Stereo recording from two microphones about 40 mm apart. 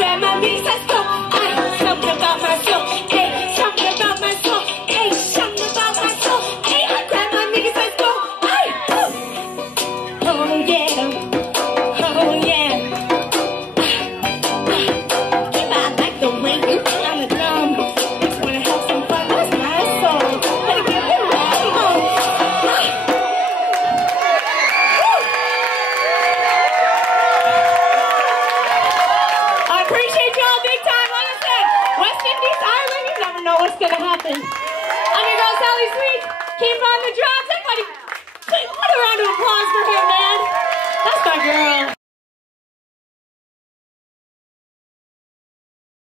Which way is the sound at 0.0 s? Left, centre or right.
Left.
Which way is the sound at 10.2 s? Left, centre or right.
Left.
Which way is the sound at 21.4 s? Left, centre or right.
Left.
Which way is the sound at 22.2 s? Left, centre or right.
Left.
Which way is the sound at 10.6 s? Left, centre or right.
Left.